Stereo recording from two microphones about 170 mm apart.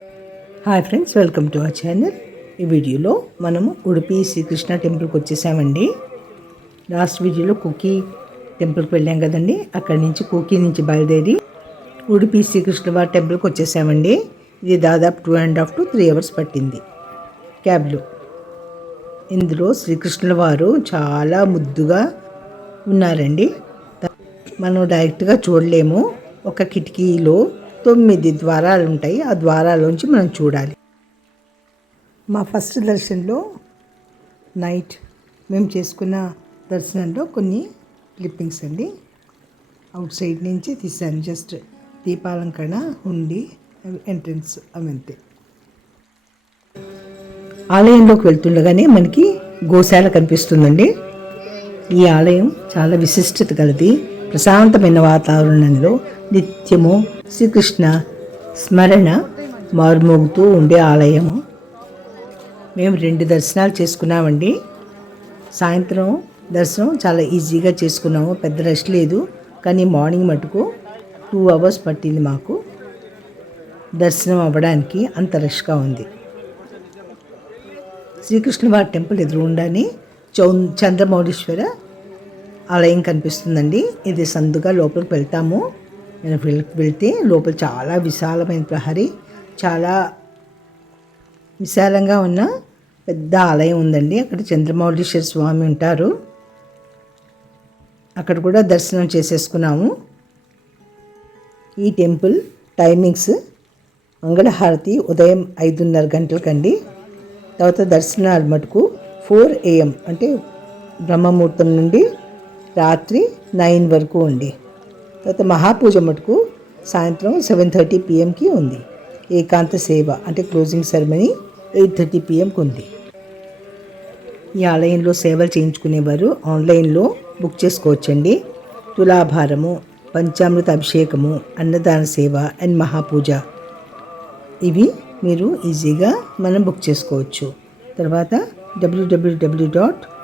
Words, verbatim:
Hi friends, welcome to our channel. ఈ వీడియోలో మనము ఉడిపి శ్రీకృష్ణ టెంపుల్కి వచ్చేసామండి. లాస్ట్ వీడియోలో కుకీ టెంపుల్కి వెళ్ళాం కదండి. అక్కడి నుంచి కుకీ నుంచి బయలుదేరి ఉడిపి శ్రీకృష్ణ వారి టెంపుల్కి వచ్చేసామండి. ఇది దాదాపు two and half to three hours పట్టింది క్యాబ్లో. ఇందులో శ్రీకృష్ణుల వారు చాలా ముద్దుగా ఉన్నారండి. మనం డైరెక్ట్గా చూడలేము. ఒక కిటికీలో తొమ్మిది ద్వారాలు ఉంటాయి. ఆ ద్వారాలోంచి మనం చూడాలి. మా ఫస్ట్ దర్శనంలో నైట్ మేము చేసుకున్న దర్శనంలో కొన్ని క్లిప్పింగ్స్ అండి అవుట్ సైడ్ నుంచి తీసాను. జస్ట్ దీపాలంకరణ ఉండి ఎంట్రన్స్ అవంతే. ఆలయంలోకి వెళ్తుండగానే మనకి గోశాల కనిపిస్తుందండి. ఈ ఆలయం చాలా విశిష్టత కలది. ప్రశాంతమైన వాతావరణంలో నిత్యము శ్రీకృష్ణ స్మరణ మారుమోగుతూ ఉండే ఆలయము. మేము రెండు దర్శనాలు చేసుకున్నామండి. సాయంత్రం దర్శనం చాలా ఈజీగా చేసుకున్నాము. పెద్ద రష్ లేదు. కానీ మార్నింగ్ మటుకు టూ అవర్స్ పట్టింది మాకు దర్శనం అవ్వడానికి. అంత రష్గా ఉంది. శ్రీకృష్ణవారి టెంపుల్ ఎదురుగుండానే చౌ చంద్రమౌళీశ్వర ఆలయం కనిపిస్తుందండి. ఇది సందుగా లోపలికి వెళ్తాము. నేను వెళ్తే లోపల చాలా విశాలమైన ప్రహరీ, చాలా విశాలంగా ఉన్న పెద్ద ఆలయం ఉందండి. అక్కడ చంద్రమౌళీశ్వర స్వామి ఉంటారు. అక్కడ కూడా దర్శనం చేసేసుకున్నాము. ఈ టెంపుల్ టైమింగ్స్ మంగళహారతి ఉదయం ఐదున్నర గంటలకండి. తర్వాత దర్శనాలు మటుకు ఫోర్ ఏఎం అంటే బ్రహ్మముహూర్తం నుండి రాత్రి నైన్ వరకు ఉంది. తర్వాత మహాపూజ మటుకు సాయంత్రం సెవెన్ థర్టీ పిఎంకి ఉంది. ఏకాంత సేవ అంటే క్లోజింగ్ సెరమనీ ఎయిట్ థర్టీ పిఎంకి ఉంది. ఈ ఆలయంలో సేవలు చేయించుకునేవారు ఆన్లైన్లో బుక్ చేసుకోవచ్చండి. తులాభారము, పంచామృత అభిషేకము, అన్నదాన సేవ అండ్ మహాపూజ ఇవి మీరు ఈజీగా మనం బుక్ చేసుకోవచ్చు. తర్వాత డబ్ల్యూడబ్ల్యూడబ్ల్యూ డాట్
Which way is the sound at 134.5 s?
5° right (ahead or behind).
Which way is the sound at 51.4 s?
50° right (ahead or behind).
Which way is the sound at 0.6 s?
10° right (ahead or behind).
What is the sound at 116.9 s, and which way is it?
Speech, centre (ahead or behind).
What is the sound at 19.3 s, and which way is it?
Speech, 5° right (ahead or behind).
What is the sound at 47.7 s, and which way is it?
A woman's voice, centre (ahead or behind).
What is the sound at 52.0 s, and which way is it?
A woman's voice, 5° right (ahead or behind).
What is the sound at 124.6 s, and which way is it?
Speech, 5° right (ahead or behind).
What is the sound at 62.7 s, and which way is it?
A woman's voice, 5° right (ahead or behind).